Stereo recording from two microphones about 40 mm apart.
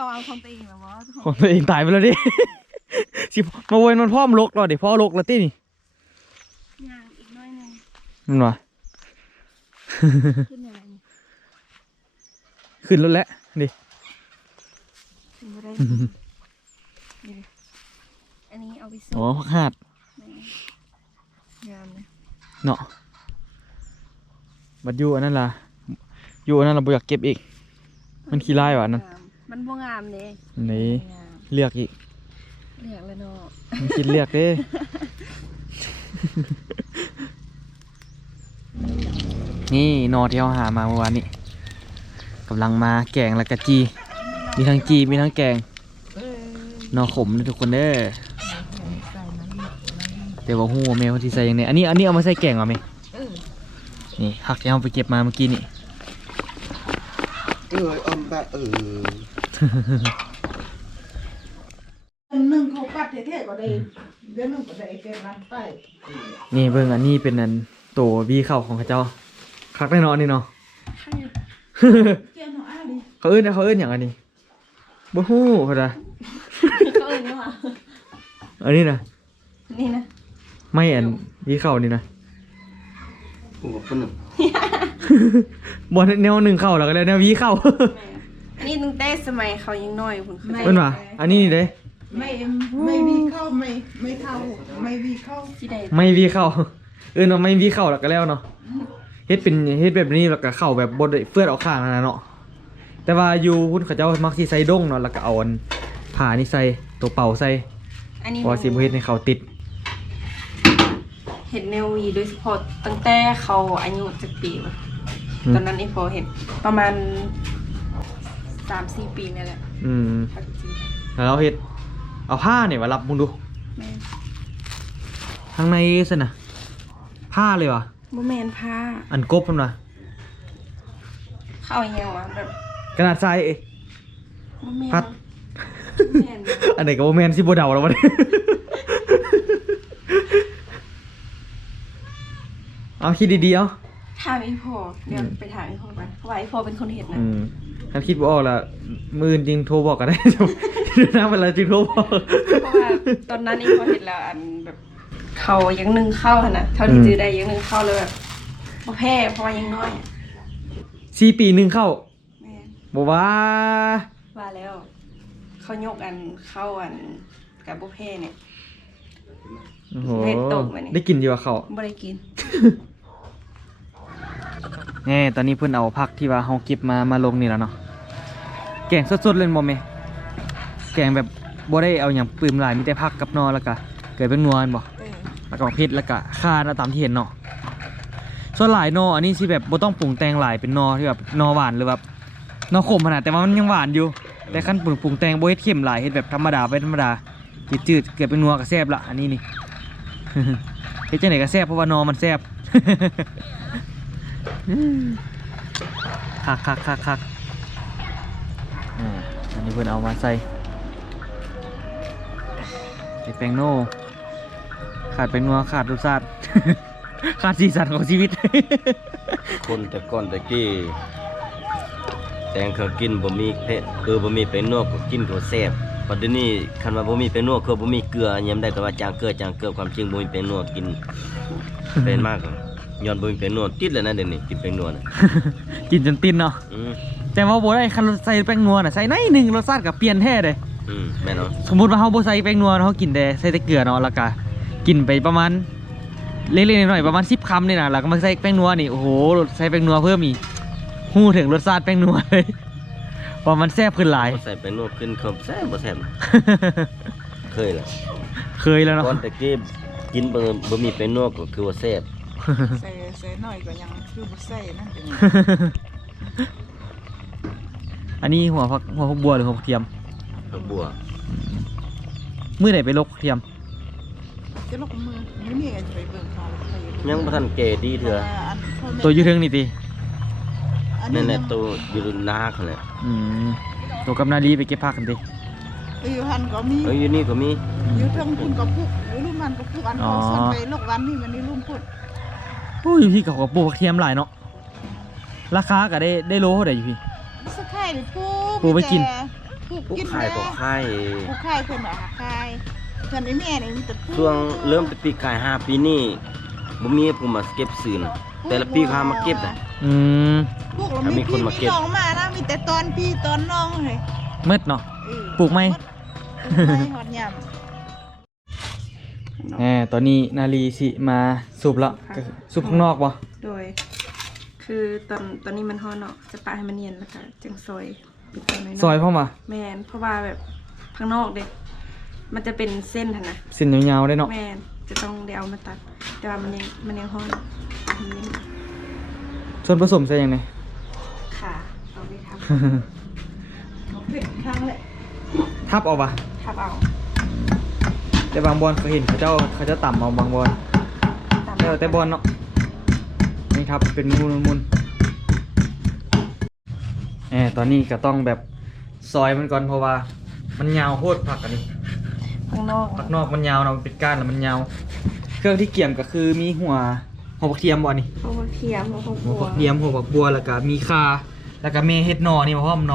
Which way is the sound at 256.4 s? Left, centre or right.
Right.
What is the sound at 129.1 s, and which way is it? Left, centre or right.
Speech, right.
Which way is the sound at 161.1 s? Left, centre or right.
Right.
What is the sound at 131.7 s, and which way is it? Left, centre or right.
A woman's voice, left.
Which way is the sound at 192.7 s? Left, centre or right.
Right.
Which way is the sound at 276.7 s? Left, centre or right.
Centre.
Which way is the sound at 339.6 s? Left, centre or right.
Right.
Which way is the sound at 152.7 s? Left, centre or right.
Left.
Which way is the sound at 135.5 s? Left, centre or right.
Right.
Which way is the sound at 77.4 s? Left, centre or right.
Centre.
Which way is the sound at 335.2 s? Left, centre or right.
Centre.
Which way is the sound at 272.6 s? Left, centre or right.
Right.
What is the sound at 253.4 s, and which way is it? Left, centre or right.
Speech, right.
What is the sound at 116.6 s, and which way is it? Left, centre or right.
A woman's voice, centre.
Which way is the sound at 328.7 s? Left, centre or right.
Right.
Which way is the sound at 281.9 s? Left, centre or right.
Left.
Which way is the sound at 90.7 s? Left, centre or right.
Right.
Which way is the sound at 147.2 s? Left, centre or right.
Right.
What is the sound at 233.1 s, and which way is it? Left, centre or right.
Speech, left.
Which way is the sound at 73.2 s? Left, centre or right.
Right.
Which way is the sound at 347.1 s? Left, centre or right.
Centre.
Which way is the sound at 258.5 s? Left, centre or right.
Right.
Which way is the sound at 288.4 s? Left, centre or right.
Centre.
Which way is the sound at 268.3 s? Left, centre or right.
Right.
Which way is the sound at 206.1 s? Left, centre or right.
Left.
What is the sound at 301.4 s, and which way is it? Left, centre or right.
Speech, centre.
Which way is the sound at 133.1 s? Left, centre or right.
Right.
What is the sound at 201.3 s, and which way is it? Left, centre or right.
Speech, right.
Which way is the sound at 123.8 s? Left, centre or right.
Centre.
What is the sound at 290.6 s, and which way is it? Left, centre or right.
Speech, centre.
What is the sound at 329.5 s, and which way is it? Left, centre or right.
A woman's voice, left.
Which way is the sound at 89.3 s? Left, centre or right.
Left.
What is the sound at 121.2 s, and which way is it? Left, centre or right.
A man's voice, centre.